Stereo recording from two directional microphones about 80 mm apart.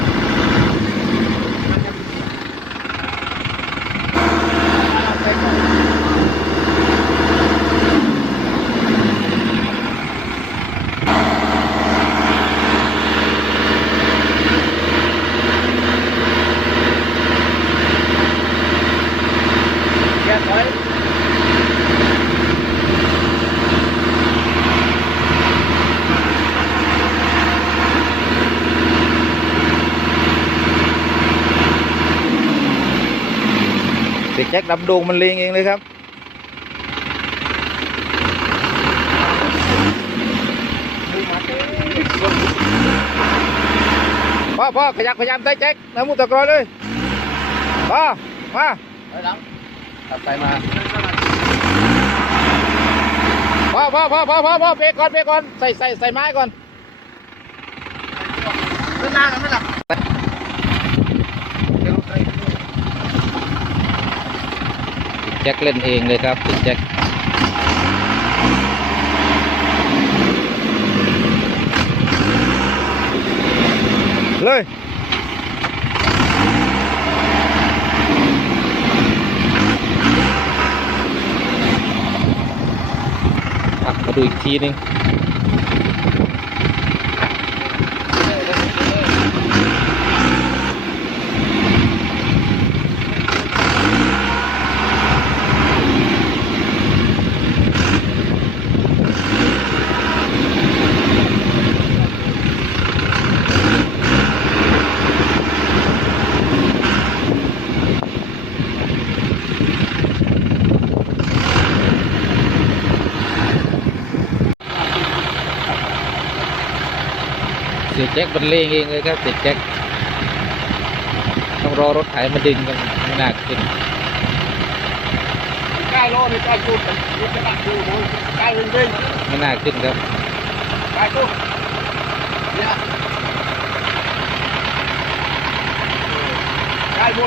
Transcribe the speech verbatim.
แจ็คดำดงมันเลียงเองเลยครับพ่อพ่อขยับขยับได้แจ็คน้ำมุตะกรอยเลยพ่อมาไปหลังตัดไปมาพ่อพ่อพ่อพ่อพ่อพ่อเบรกก่อนเบรกก่อนใส่ใส่ใส่ไม้ก่อนขึ้นหน้ากันไหมล่ะแจ็คเล่นเองเลยครับแจ็คเลยมาดูอีกทีนึงเสียแจ็คบรรเลงเองเลยครับเสียแจ็คต้องรอรถไถมาดึงกันไม่น่าขึ้นใกล้รอเลยใกล้จุดจุดจะตัดดูใกล้เร่งเร่งไม่น่าขึ้นครับใกล้จุดเนี่ยใกล้หมด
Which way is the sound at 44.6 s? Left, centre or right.
Left.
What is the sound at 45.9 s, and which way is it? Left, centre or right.
Speech, left.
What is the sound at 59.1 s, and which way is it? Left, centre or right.
Speech, centre.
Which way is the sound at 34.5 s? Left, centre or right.
Left.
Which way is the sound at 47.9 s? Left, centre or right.
Left.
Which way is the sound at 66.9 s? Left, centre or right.
Centre.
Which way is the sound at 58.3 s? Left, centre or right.
Centre.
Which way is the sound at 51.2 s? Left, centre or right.
Centre.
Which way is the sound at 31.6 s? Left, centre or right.
Centre.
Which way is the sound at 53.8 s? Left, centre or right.
Left.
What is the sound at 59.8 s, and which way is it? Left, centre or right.
Vehicle, centre.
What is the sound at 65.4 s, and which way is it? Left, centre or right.
Speech, centre.